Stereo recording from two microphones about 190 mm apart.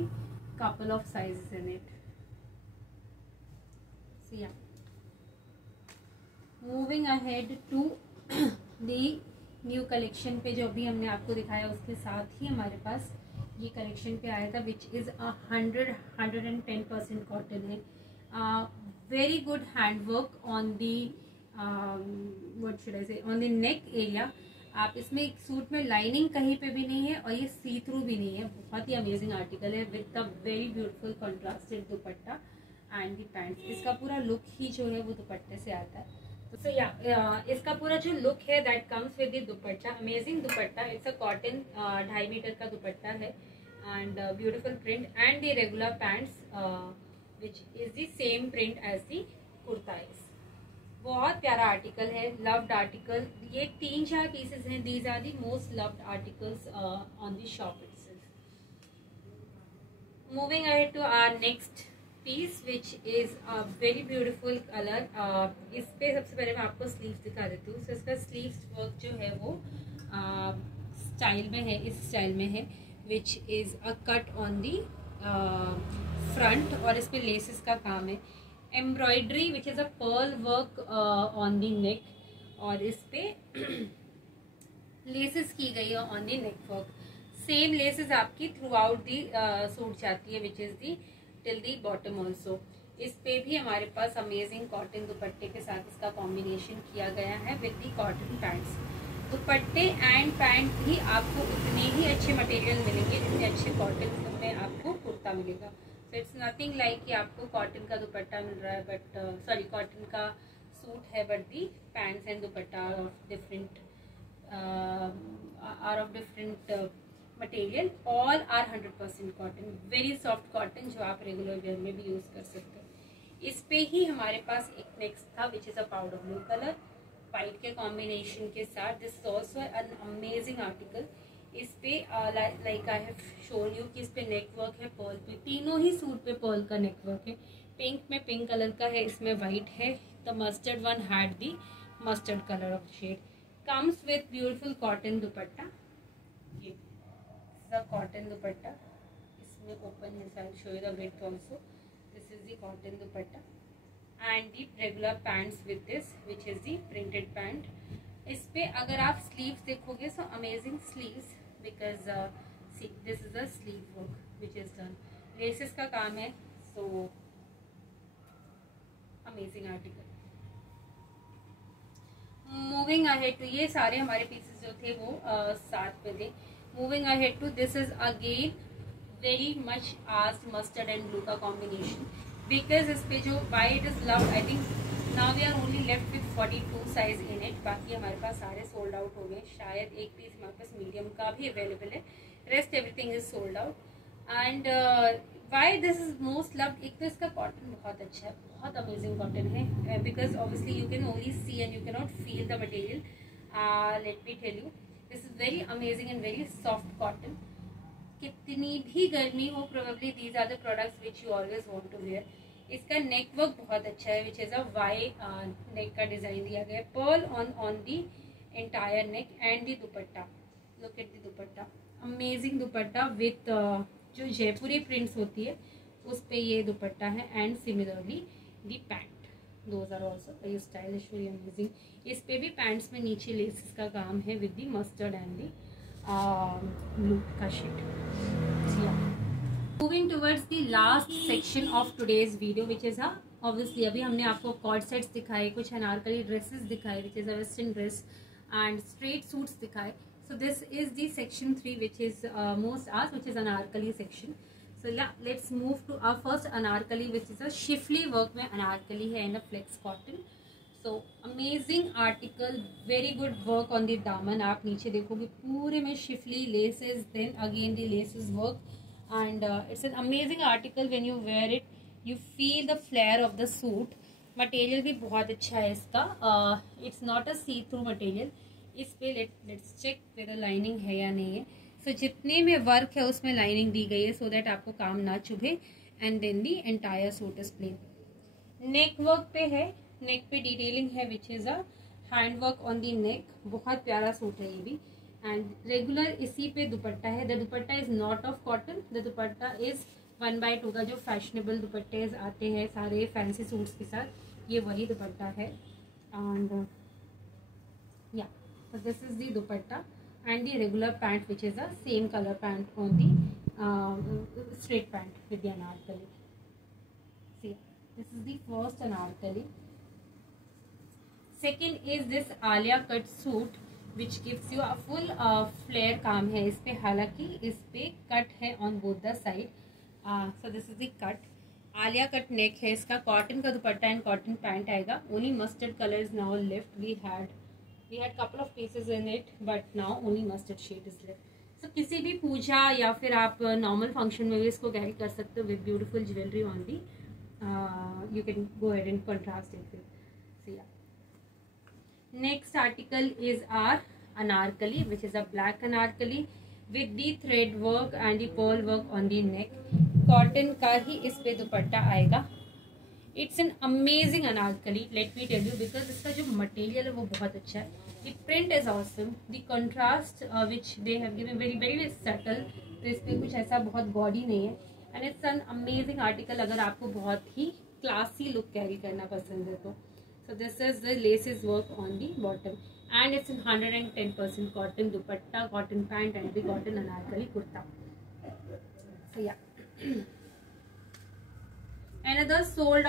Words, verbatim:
couple of sizes in it. So yeah, moving ahead to the new collection पे जो अभी हमने आपको दिखाया उसके साथ ही हमारे पास ये कलेक्शन पे आया था, which is a hundred hundred and ten percent cotton है. Very good hand work on the what should I से ऑन द नेक एरिया. आप इसमें एक सूट में लाइनिंग कहीं पे भी नहीं है और ये सी थ्रू भी नहीं है. बहुत ही अमेजिंग आर्टिकल है with the very beautiful contrasted dupatta and the pants. इसका पूरा लुक ही जो है वो दुपट्टे से आता है. तो या इसका पूरा जो लुक है that comes with the dupatta. Amazing dupatta. It's a cotton ढाई मीटर का दुपट्टा है and beautiful print and the regular pants which is the same print as the कुर्ताइज. बहुत प्यारा आर्टिकल है, लव्ड आर्टिकल. ये तीन चार पीसेस हैं. These are the most loved articles on the shop itself. Moving ahead to our next piece which is a very beautiful colour. इस पे सबसे पहले मैं आपको स्लीव्स दिखा देती हूँ. सो इसका स्लीव्स वर्क जो है वो स्टाइल uh, में है, इस स्टाइल में है which is a cut on the front और इस पे लेसेस का काम है. Embroidery which is a pearl work on the नेक और इस पे लेसेस की गई है on the neck work. Same laces आपकी थ्रू आउट दी सूट जाती है which is the till the bottom also. इस पे भी हमारे पास अमेजिंग कॉटन दुपट्टे के साथ इसका कॉम्बिनेशन किया गया है विद दी कॉटन पैंट्स. दुपट्टे एंड पैंट भी आपको उतने ही अच्छे मटेरियल मिलेंगे जितने अच्छे कॉटन में आपको कुर्ता मिलेगा. सो इट्स नथिंग लाइक कि आपको कॉटन का दुपट्टा मिल रहा है बट सॉरी कॉटन का सूट है but the pants and dupatta are of different are of different material. All are hundred percent cotton. Very soft cotton जो आप रेगुलर वेयर में भी यूज़ कर सकते हैं. इस पे ही हमारे पास एक नेक्स्ट था which is a powder blue colour white के कॉम्बिनेशन के साथ. This is also an amazing article. इस पे like I have shown you कि इस पे नेक वर्क है पर्ल पे. तीनों ही सूट पे पर्ल का नेक वर्क है. पिंक में पिंक कलर का है, इसमें वाइट है. The mustard one had the mustard colour of shade. Comes with beautiful cotton दुपट्टा. ये कॉटन दुपट्टा इसमें ओपन है. I will show you the width also. This is the cotton dupatta and the regular pants with this which is the printed pant. इस पे अगर आप sleeves देखोगे so amazing sleeves because see this is the sleeve work which is done. Laces का काम है. So amazing article. Moving ahead to ये सारे हमारे पीसेस जो थे वो uh, साथ में थे. Moving ahead to this is again very much asked mustard and blue का combination because इस पे जो why it is loved. I think now we are only left with forty-two size in it. बाकी हमारे पास सारे sold out हो गए. शायद एक पीस हमारे पास medium का भी available है. Rest everything is sold out. And uh, why this is most loved. एक तो इसका cotton बहुत अच्छा है, बहुत amazing cotton है uh, because obviously you can only see and you cannot feel the material. Uh, let me tell you. This is very amazing and very soft cotton. कितनी भी गर्मी हो, probably these are the products which you always want to where. इसका नेक work बहुत अच्छा है, which is a Y नेक का design दिया गया है, Perl on on the entire neck and the dupatta, look at the dupatta, amazing dupatta with uh, जो जयपुरी prints होती है उस पे ये दुपट्टा है, and similarly the pant, those are also very stylish, very amazing. इस पे भी पैंट्स में नीचे लेसेस का काम है with the mustard and the blue का shade. Moving towards the last section of today's video which is a obviously अभी हमने आपको कॉर्ड सेट्स दिखाए, कुछ अनारकली ड्रेसेस दिखाए which is a western dress and straight suits दिखाए। So this is the section three, which is uh, most asked, which is anarkali section. So yeah, let's move to our first anarkali, which is a shifli work में anarkali है in a flex cotton. So amazing article, very good work on the daman. आप नीचे देखोगे पूरे में shifli laces, then again the laces work, and uh, it's an amazing article. When you wear it, you feel the flare of the suit. Material भी बहुत अच्छा है इसका. Uh, it's not a see-through material. इस पे let let's check whether lining है या नहीं है। सो so, जितने में वर्क है उसमें लाइनिंग दी गई है सो so दैट आपको काम ना चुभे, and then the entire suit is plane. Neck work पे है, नेक पे डिटेलिंग है which is a hand work on the नेक, बहुत प्यारा सूट है ये भी, एंड रेगुलर इसी पे दुपट्टा है। The dupatta is not of cotton, the dupatta is one by two का जो फैशनेबल दुपट्टे आते हैं सारे फैंसी सूट्स के साथ, ये वही दुपट्टा है। एंड या so this is the dupatta and the regular pant which is a same color pant on the uh, straight pant with the anarkali. See, this is the first anarkali. Second is this alia cut suit which gives you a full uh, flare काम है इस पे, हालांकि इस पे cut है on both the side. uh, so this is the cut, Alia cut नेक है इसका, कॉटन का दुपट्टा एंड कॉटन पैंट आएगा। Only mustard colour is now left, we had We had couple of pieces in it, but now only mustard shade is left. So किसी भी पूजा या फिर आप normal function में भी इसको कैरी कर सकते हो with beautiful jewelry on the. Uh, you can go ahead and contrast it with. So yeah. Next article is our anarkali, which is a black anarkali with the thread work and the pearl work on the neck. Cotton का ही इस पे दुपट्टा आएगा। It's an amazing Anarkali, let me tell you, because इसका जो material है वो बहुत अच्छा है। The print is awesome, the contrast which they have given very very subtle, तो इस पर कुछ ऐसा बहुत गॉडी नहीं है, and it's an amazing article अगर आपको बहुत ही क्लासी लुक कैरी करना पसंद है तो। So this is the laces work on the bottom, and it's in hundred and ten percent cotton dupatta, cotton pant and the cotton Anarkali kurta. सो या, another sold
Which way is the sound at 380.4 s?
25° left (ahead or behind).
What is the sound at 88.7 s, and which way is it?
Speech, 20° left (ahead or behind).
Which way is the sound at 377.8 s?
30° left (ahead or behind).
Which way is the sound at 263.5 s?
20° left (ahead or behind).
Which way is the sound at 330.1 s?
35° left (ahead or behind).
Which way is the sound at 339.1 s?
30° left (ahead or behind).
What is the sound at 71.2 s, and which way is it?
A woman's voice, 30° left (ahead or behind).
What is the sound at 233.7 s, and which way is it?
A woman's voice, 20° left (ahead or behind).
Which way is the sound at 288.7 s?
35° left (ahead or behind).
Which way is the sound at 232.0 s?
25° left (ahead or behind).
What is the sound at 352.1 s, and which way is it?
A woman's voice, 25° left (ahead or behind).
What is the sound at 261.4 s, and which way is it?
A woman's voice, 20° left (ahead or behind).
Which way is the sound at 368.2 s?
25° left (ahead or behind).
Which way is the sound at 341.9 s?
30° left (ahead or behind).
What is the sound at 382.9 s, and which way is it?
A woman's voice, 30° left (ahead or behind).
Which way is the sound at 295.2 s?
20° left (ahead or behind).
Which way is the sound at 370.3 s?
20° left (ahead or behind).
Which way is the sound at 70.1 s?
25° left (ahead or behind).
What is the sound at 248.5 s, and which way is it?
A woman's voice, 20° left (ahead or behind).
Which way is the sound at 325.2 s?
25° left (ahead or behind).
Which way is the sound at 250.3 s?
20° left (ahead or behind).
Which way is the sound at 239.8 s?
20° left (ahead or behind).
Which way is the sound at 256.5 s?
20° left (ahead or behind).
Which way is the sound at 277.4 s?
35° left (ahead or behind).